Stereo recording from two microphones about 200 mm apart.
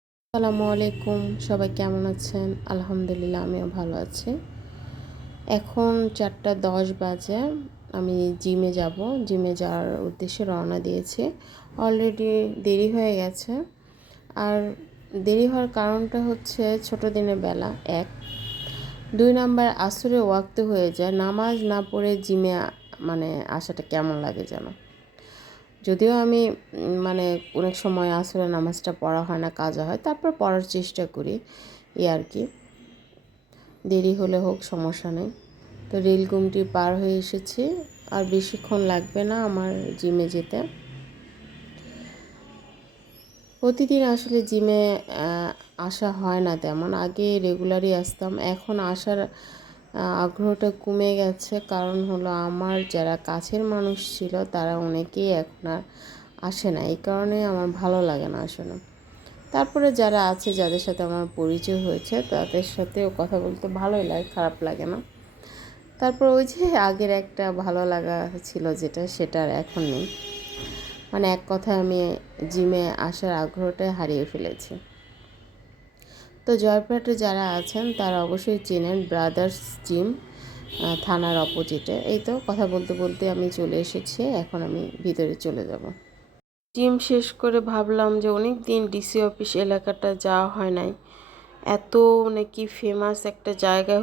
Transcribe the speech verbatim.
আসসালামু আলাইকুম, সবাই কেমন আছেন? আলহামদুলিল্লাহ, আমিও ভালো আছি। এখন চারটা দশ বাজে। আমি জিমে যাব, জিমে যাওয়ার উদ্দেশ্যে রওনা দিয়েছি। অলরেডি দেরি হয়ে গেছে। আর দেরি হওয়ার কারণটা হচ্ছে ছোট দিনের বেলা এক, দুই নাম্বার আসরে ওয়াক্ত হয়ে যায়। নামাজ না পড়ে জিমে মানে আসাটা কেমন লাগে যেন। যদিও আমি মানে অনেক সময় আসলে নামাজটা পড়া হয় না, কাজা হয়, তারপর পড়ার চেষ্টা করি, এই আর কি। দেরি হলে হোক, সমস্যা নেই। তো রেল গুমটি পার হয়ে এসেছি, আর বেশিক্ষণ লাগবে না আমার জিমে যেতে। প্রতিদিন আসলে জিমে আসা হয় না তেমন, আগে রেগুলারই আসতাম। এখন আসার আগ্রহটা কমে গেছে, কারণ হলো আমার যারা কাছের মানুষ ছিল তারা অনেকেই এখন আর আসে না, এই কারণে আমার ভালো লাগে না আসলে। তারপরে যারা আছে, যাদের সাথে আমার পরিচয় হয়েছে, তাদের সাথেও কথা বলতে ভালোই লাগে, খারাপ লাগে না। তারপর ওই যে আগের একটা ভালো লাগা ছিল যেটা, সেটা আর এখন নেই। মানে এক কথায় আমি জিমে আসার আগ্রহটাই হারিয়ে ফেলেছি। তো জয়পুরহাটে যারা আছেন তারা অবশ্যই চেনেন ব্রাদার্স জিম, থানার অপোজিটে। এই তো কথা বলতে বলতে আমি চলে এসেছি, এখন আমি ভিতরে চলে যাব। জিম শেষ করে ভাবলাম যে অনেক দিন ডিসি অফিস এলাকাটা যাওয়া হয় নাই। এত নাকি ফেমাস একটা জায়গা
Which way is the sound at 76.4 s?
15° right (ahead or behind).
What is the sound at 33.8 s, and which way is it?
Speech, 20° right (ahead or behind).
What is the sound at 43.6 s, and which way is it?
Speech, 20° right (ahead or behind).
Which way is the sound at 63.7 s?
10° right (ahead or behind).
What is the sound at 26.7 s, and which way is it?
Speech, 10° right (ahead or behind).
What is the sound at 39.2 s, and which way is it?
Speech, 15° right (ahead or behind).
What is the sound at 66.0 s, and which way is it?
A woman's voice, 15° right (ahead or behind).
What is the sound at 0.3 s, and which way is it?
A woman's voice, 20° right (ahead or behind).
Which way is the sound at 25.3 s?
20° right (ahead or behind).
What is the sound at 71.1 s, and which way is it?
A woman's voice, 15° right (ahead or behind).